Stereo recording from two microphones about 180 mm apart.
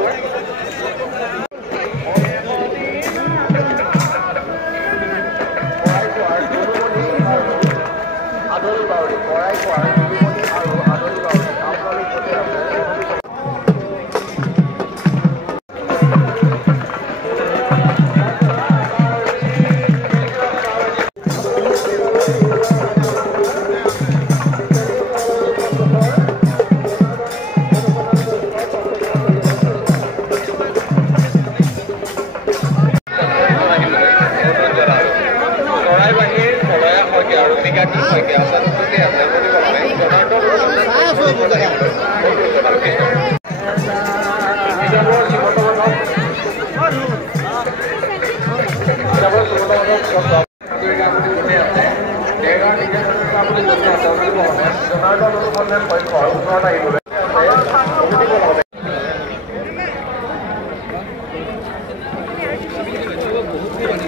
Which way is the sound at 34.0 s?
65° right (ahead or behind).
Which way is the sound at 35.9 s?
75° right (ahead or behind).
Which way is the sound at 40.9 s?
25° right (ahead or behind).